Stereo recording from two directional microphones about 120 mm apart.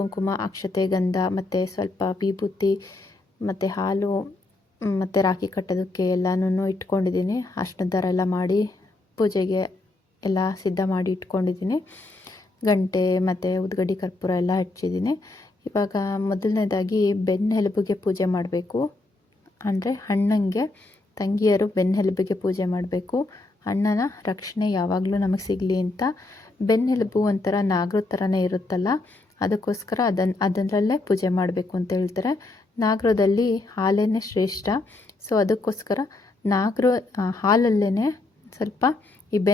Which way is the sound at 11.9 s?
15° left (ahead or behind).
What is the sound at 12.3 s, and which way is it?
A woman's voice, 30° left (ahead or behind).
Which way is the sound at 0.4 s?
30° left (ahead or behind).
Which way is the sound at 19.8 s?
30° left (ahead or behind).